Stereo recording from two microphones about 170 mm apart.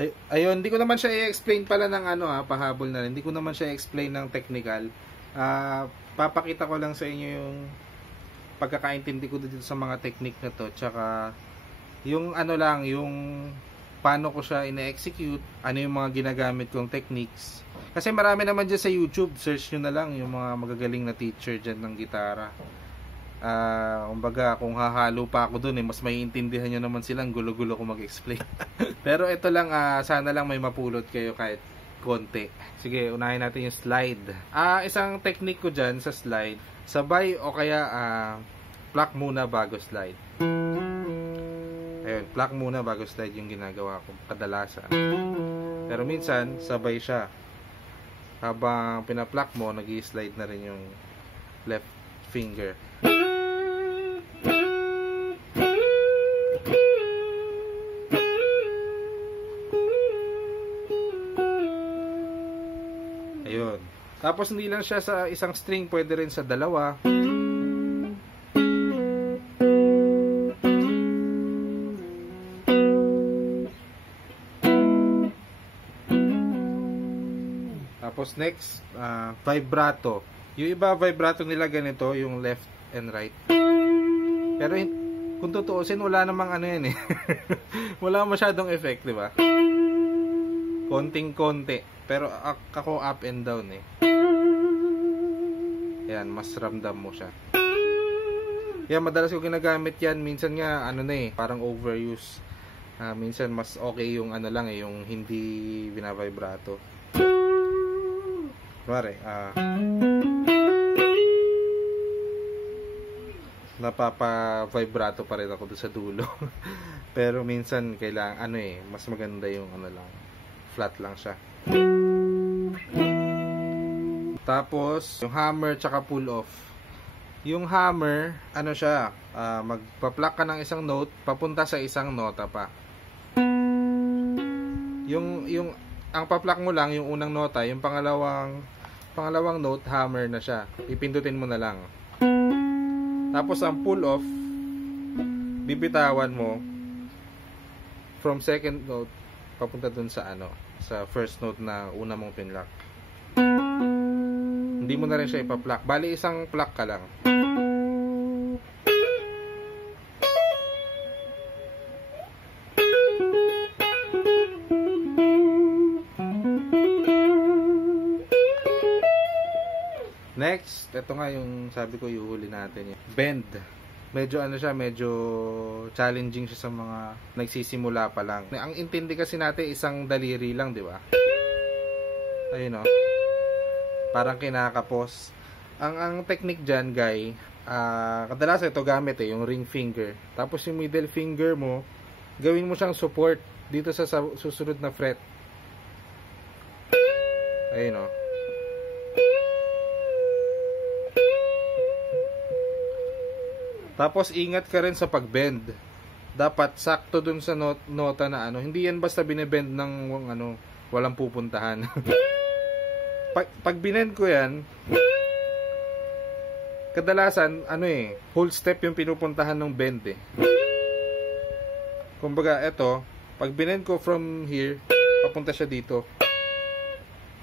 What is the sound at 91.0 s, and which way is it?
Speech, 5° right (ahead or behind).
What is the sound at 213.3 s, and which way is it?
Speech, 5° right (ahead or behind).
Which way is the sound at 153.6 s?
5° left (ahead or behind).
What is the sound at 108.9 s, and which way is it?
Speech, centre (ahead or behind).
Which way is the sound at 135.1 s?
5° right (ahead or behind).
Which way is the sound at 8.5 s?
5° right (ahead or behind).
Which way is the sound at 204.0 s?
5° right (ahead or behind).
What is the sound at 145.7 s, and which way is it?
Speech, centre (ahead or behind).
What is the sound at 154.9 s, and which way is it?
A man's voice, 5° right (ahead or behind).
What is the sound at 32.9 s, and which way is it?
Speech, 10° right (ahead or behind).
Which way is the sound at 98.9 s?
5° right (ahead or behind).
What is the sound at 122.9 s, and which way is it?
Music, 10° left (ahead or behind).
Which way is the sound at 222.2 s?
Centre (ahead or behind).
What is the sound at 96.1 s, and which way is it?
Speech, centre (ahead or behind).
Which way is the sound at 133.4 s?
5° left (ahead or behind).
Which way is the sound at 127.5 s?
5° right (ahead or behind).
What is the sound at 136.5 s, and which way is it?
Speech, 5° right (ahead or behind).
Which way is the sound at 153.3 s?
15° left (ahead or behind).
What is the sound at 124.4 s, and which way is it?
Speech, centre (ahead or behind).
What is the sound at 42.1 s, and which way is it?
Speech, 5° right (ahead or behind).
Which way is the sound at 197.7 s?
5° right (ahead or behind).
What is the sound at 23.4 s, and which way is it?
Speech, centre (ahead or behind).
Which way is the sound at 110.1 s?
Centre (ahead or behind).